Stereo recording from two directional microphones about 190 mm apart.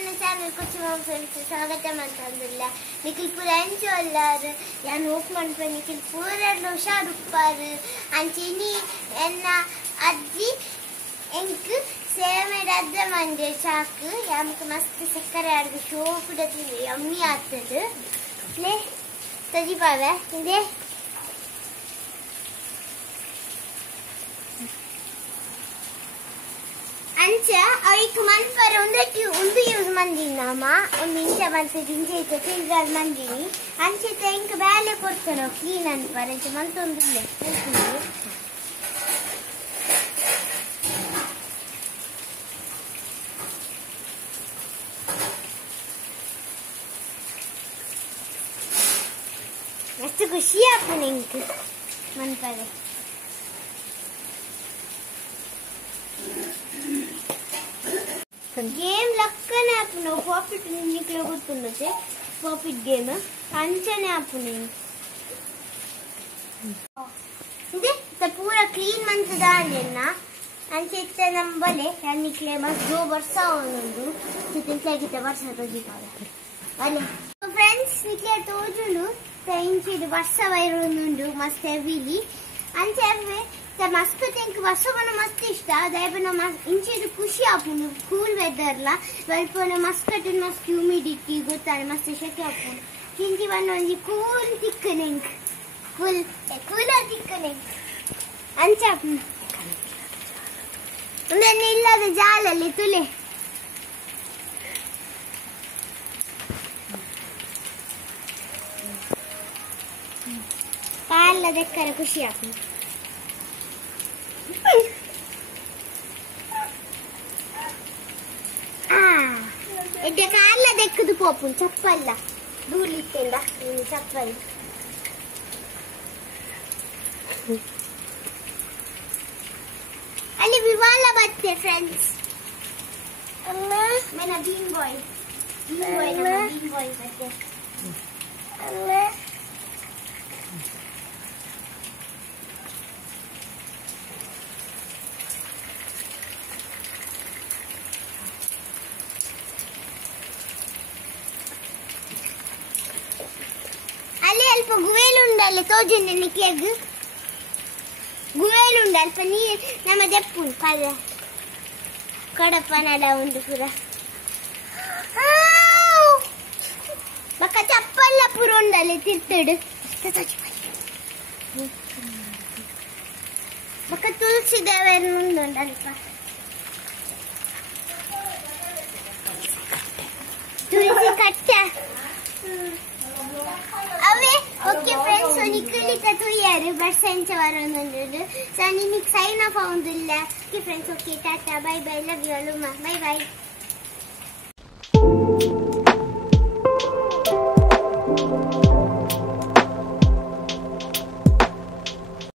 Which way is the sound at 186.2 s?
15° left (ahead or behind).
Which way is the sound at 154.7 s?
35° left (ahead or behind).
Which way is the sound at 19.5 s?
Centre (ahead or behind).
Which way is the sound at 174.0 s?
55° left (ahead or behind).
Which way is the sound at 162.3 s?
30° left (ahead or behind).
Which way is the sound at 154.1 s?
50° left (ahead or behind).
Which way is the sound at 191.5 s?
Centre (ahead or behind).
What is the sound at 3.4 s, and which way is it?
A child's voice, centre (ahead or behind).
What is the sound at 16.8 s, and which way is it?
A child's voice, centre (ahead or behind).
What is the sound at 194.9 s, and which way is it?
Music, centre (ahead or behind).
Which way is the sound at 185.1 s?
15° left (ahead or behind).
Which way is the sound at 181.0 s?
35° left (ahead or behind).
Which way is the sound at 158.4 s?
35° left (ahead or behind).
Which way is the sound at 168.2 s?
35° left (ahead or behind).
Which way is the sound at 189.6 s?
Centre (ahead or behind).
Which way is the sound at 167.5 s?
20° left (ahead or behind).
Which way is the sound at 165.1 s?
5° right (ahead or behind).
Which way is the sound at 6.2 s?
Centre (ahead or behind).